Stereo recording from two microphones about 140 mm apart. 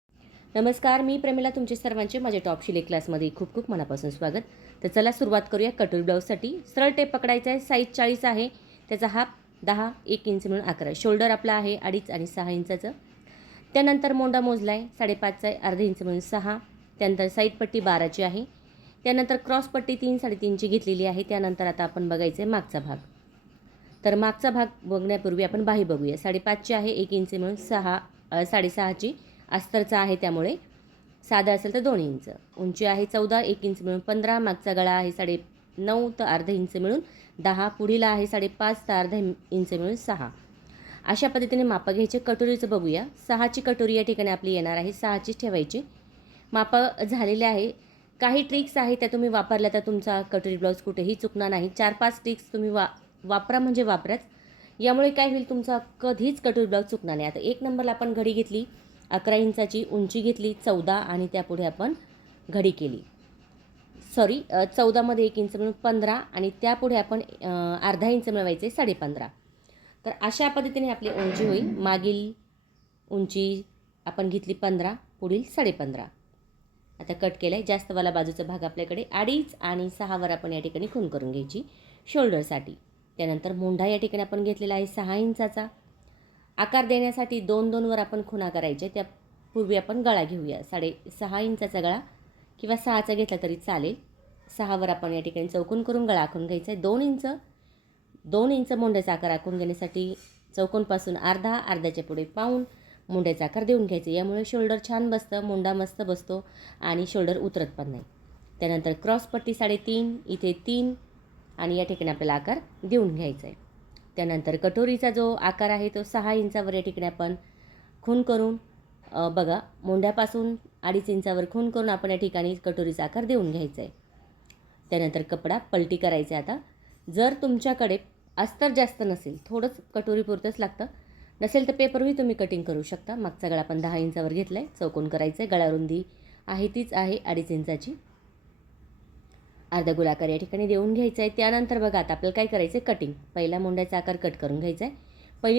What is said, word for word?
नमस्कार, मी प्रमिला तुमचे सर्वांचे माझ्या टॉप शिलाई क्लासमध्ये खूप खूप मनापासून स्वागत. तर चला सुरुवात करूया. कटोरी ब्लाऊजसाठी सरळ टेप पकडायचा आहे. साईज चाळीस आहे, त्याचा हाफ दहा, एक इंच मिळून अकरा. शोल्डर आपला आहे अडीच आणि सहा इंचाचं. त्यानंतर मोंडा मोजला आहे साडेपाचचा आहे, अर्धा इंच मिळून सहा. त्यानंतर साईड पट्टी बाराची आहे. त्यानंतर क्रॉस पट्टी तीन साडेतीनची घेतलेली आहे. त्यानंतर आता आपण बघायचं आहे मागचा भाग. तर मागचा भाग बघण्यापूर्वी आपण बाही बघूया. साडेपाचची आहे, एक इंच मिळून सहा, साडेसहाची अस्तरचा आहे, त्यामुळे साधा असेल तर दोन इंच. उंची आहे चौदा, एक इंच मिळून पंधरा. मागचा गळा आहे साडे नऊ तर अर्धा इंच मिळून दहा. पुढीला आहे साडेपाच तर अर्धा इंच मिळून सहा. अशा पद्धतीने मापं घ्यायचे. कटोरीचं बघूया. सहाची कटोरी या ठिकाणी आपली येणार आहे. सहाची ठेवायची. मापं झालेले आहे. काही ट्रिक्स आहे त्या तुम्ही वापरल्या तर तुमचा कटोरी ब्लाऊज कुठेही चुकणार नाही. चार पाच ट्रिक्स तुम्ही वा वापरा म्हणजे वापराच. यामुळे काय होईल, तुमचा कधीच कटोरी ब्लाऊज चुकणार नाही. आता एक नंबरला आपण घडी घेतली अकरा इंचाची, उंची घेतली चौदा आणि त्यापुढे आपण घडी केली. सॉरी चौदामध्ये एक इंच मिळून पंधरा आणि त्यापुढे आपण अर्धा इंच मिळवायचे साडे पंधरा. तर अशा पद्धतीने आपली उंची होईल. मागील उंची आपण घेतली पंधरा, पुढील साडे पंधरा. आता कट केलं आहे. जास्तवाला बाजूचा भाग आपल्याकडे अडीच आणि सहावर आपण या ठिकाणी खूण करून घ्यायची शोल्डरसाठी. त्यानंतर मोंढा या ठिकाणी आपण घेतलेला आहे सहा इंचाचा. आकार देण्यासाठी दोन दोनवर आपण खुणा करायचे. त्यापूर्वी आपण गळा घेऊया. साडे सहा इंचाचा गळा किंवा सहाचा घेतला तरी चालेल. सहावर आपण या ठिकाणी चौकोन करून गळा आखून घ्यायचा आहे. दोन इंच दोन इंच मोंढ्याचा आकार आखून घेण्यासाठी चौकोनपासून अर्धा, अर्ध्याच्या पुढे पाऊण मोंढ्याचा आकार देऊन घ्यायचे. यामुळे शोल्डर छान बसतं, मोंढा मस्त बसतो आणि शोल्डर उतरत पण नाही. त्यानंतर क्रॉस पट्टी साडेतीन, इथे तीन आणि या ठिकाणी आपल्याला आकार देऊन घ्यायचा आहे. त्यानंतर कटोरीचा जो आकार आहे तो सहा इंचावर या ठिकाणी आपण खूण करून बघा मोंढ्यापासून अडीच इंचावर खूण करून आपण या ठिकाणी कटोरीचा आकार देऊन घ्यायचा आहे. त्यानंतर कपडा पलटी करायचा आहे. आता जर तुमच्याकडे अस्तर जास्त नसेल, थोडंच कटोरीपुरतंच लागतं, नसेल तर पेपरही तुम्ही कटिंग करू शकता. मागचा गळा आपण दहा इंचावर घेतला आहे. चौकोन करायचं आहे. गळारुंदी आहे तीच आहे अडीच इंचाची. अर्धा गोलाकार या ठिकाणी देऊन घ्यायचा आहे. त्यानंतर बघा आता आपल्याला काय करायचं आहे, कटिंग. पहिला मोंढ्याचा आकार कट करून घ्यायचा आहे.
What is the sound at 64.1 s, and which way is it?
A woman's voice, 35° right (ahead or behind).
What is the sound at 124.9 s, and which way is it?
A woman's voice, 35° right (ahead or behind).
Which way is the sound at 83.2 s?
40° right (ahead or behind).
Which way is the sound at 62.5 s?
35° right (ahead or behind).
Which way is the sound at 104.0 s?
35° right (ahead or behind).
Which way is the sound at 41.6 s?
25° right (ahead or behind).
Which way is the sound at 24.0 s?
25° right (ahead or behind).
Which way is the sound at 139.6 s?
30° right (ahead or behind).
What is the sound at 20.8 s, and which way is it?
A woman's voice, 25° right (ahead or behind).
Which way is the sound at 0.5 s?
35° right (ahead or behind).